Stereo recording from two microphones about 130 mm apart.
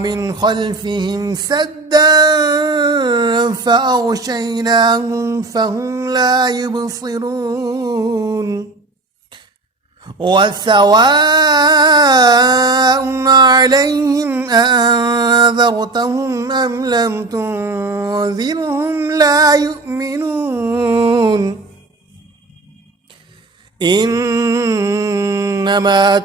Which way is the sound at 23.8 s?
35° right (ahead or behind).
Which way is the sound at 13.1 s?
30° right (ahead or behind).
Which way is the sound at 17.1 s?
20° right (ahead or behind).